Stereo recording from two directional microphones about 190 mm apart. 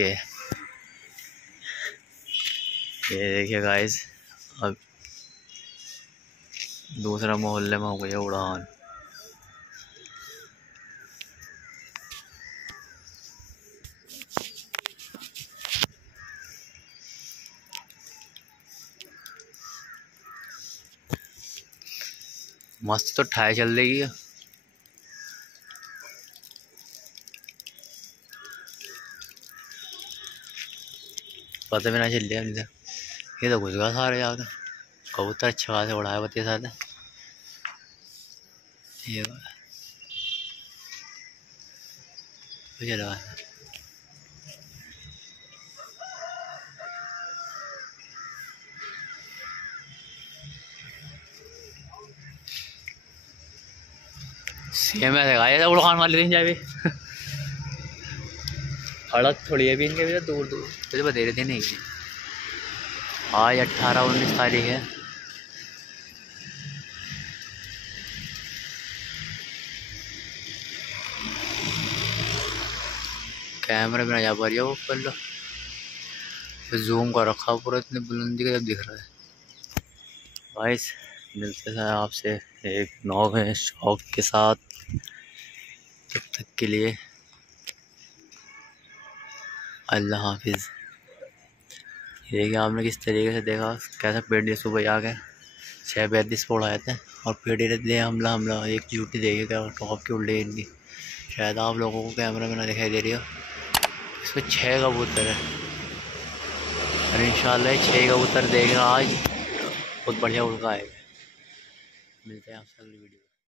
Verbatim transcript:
ये देखिए गाइस, अब दूसरा मोहल्ले में हो गई है उड़ान। मस्त तो ठाए चल रही है। पता भी ना चल रहा है। ये तो घुस गया सारे जाकर। कबूतर अच्छा खासा उड़ाया बत्ती साथ। ये मुझे लगा सेम ऐसे गाया उड़ान वाले दिन जाए अड़क थोड़ी है भी इनके भी दूर दूर मुझे बता रहे थे नहीं। आज अट्ठारह उन्नीस तारीख है। कैमरे में ना जा पा रही है वो ऊपर, जूम कर रखा पूरा, इतनी बुलंदी का जब दिख रहा है। गाइस मिलते हैं आपसे एक नए शौक के साथ। तब तक के लिए अल्लाह हाफिज़। देखिए आपने किस तरीके से देखा कैसा पेड़ दिया। सुबह आ गए छः पैंतीस पे उड़ाए थे और पेड़ दे हमला हमला एक झूठी देखिए क्या टॉप की उल्टी इनकी। शायद आप लोगों को कैमरे में ना दिखाई दे रही हो। इसमें छः कबूतर है और इंशाल्लाह छः कबूतर देखेगा आज बहुत बढ़िया उड़का आएगा। मिलते हैं आपसे अगली वीडियो।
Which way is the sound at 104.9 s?
15° left (ahead or behind).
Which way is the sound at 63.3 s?
5° right (ahead or behind).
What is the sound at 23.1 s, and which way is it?
Speech, 15° right (ahead or behind).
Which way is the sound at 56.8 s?
15° right (ahead or behind).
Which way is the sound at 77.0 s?
10° left (ahead or behind).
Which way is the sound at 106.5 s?
25° left (ahead or behind).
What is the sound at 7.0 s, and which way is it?
Speech, centre (ahead or behind).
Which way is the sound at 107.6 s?
30° left (ahead or behind).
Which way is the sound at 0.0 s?
20° right (ahead or behind).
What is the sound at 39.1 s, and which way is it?
Speech, 5° right (ahead or behind).